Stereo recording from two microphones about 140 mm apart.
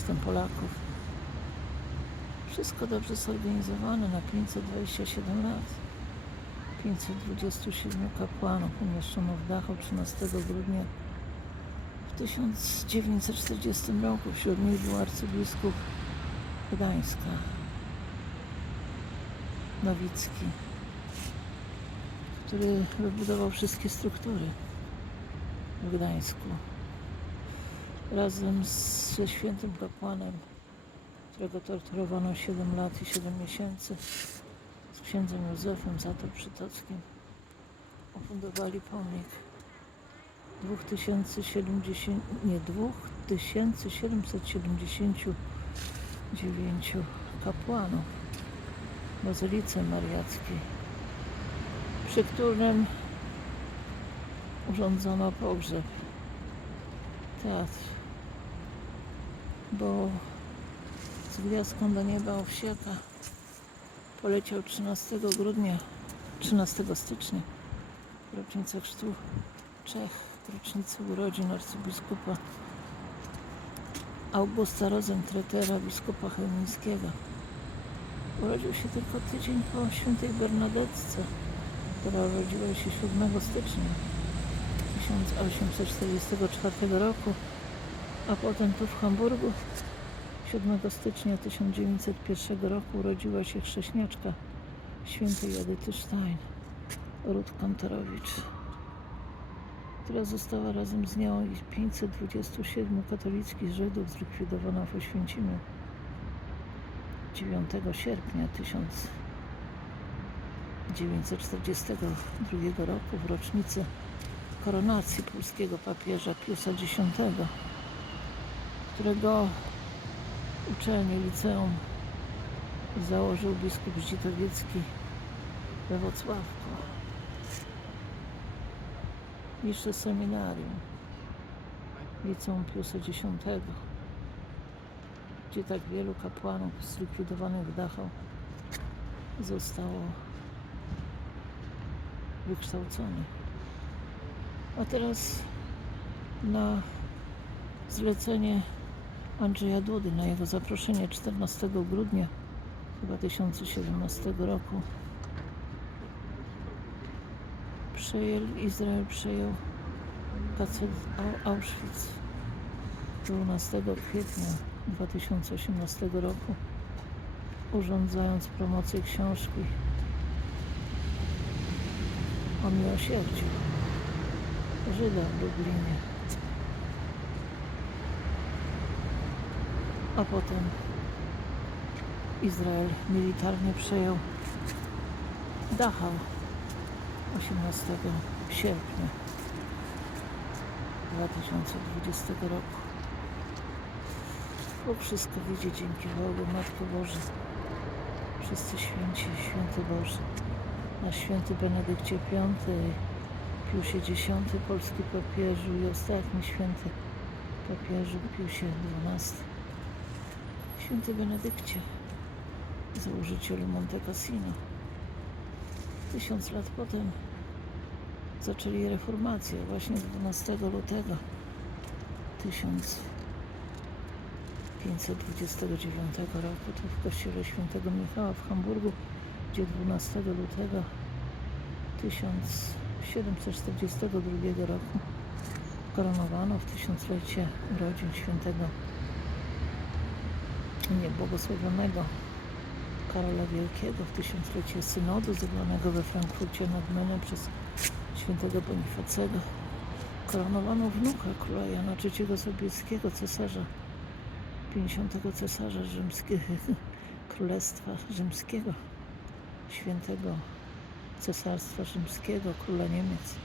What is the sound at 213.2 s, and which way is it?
Speech, 45° left (ahead or behind).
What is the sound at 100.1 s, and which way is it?
Speech, 65° left (ahead or behind).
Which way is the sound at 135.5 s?
35° left (ahead or behind).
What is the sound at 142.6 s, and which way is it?
Speech, 40° left (ahead or behind).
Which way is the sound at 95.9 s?
40° left (ahead or behind).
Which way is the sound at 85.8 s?
35° left (ahead or behind).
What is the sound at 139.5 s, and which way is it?
Speech, 35° left (ahead or behind).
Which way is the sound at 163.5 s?
40° left (ahead or behind).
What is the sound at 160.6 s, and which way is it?
Speech, 40° left (ahead or behind).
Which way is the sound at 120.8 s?
40° left (ahead or behind).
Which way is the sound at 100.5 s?
45° left (ahead or behind).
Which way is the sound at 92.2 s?
45° left (ahead or behind).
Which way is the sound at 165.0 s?
45° left (ahead or behind).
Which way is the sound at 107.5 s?
50° left (ahead or behind).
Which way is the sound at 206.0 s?
45° left (ahead or behind).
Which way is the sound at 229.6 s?
50° left (ahead or behind).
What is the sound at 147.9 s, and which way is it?
Speech, 40° left (ahead or behind).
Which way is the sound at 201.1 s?
45° left (ahead or behind).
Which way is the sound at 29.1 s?
35° left (ahead or behind).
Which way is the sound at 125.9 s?
40° left (ahead or behind).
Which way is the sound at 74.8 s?
45° left (ahead or behind).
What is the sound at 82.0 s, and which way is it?
Speech, 35° left (ahead or behind).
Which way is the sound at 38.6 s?
40° left (ahead or behind).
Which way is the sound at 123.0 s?
40° left (ahead or behind).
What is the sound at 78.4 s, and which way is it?
Speech, 40° left (ahead or behind).